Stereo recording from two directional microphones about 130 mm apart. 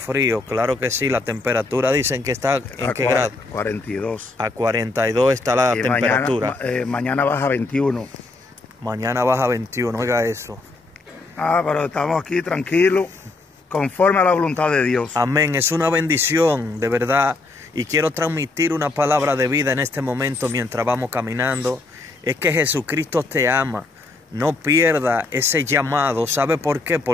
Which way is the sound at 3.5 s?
15° left (ahead or behind).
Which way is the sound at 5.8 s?
15° left (ahead or behind).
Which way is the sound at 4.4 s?
25° right (ahead or behind).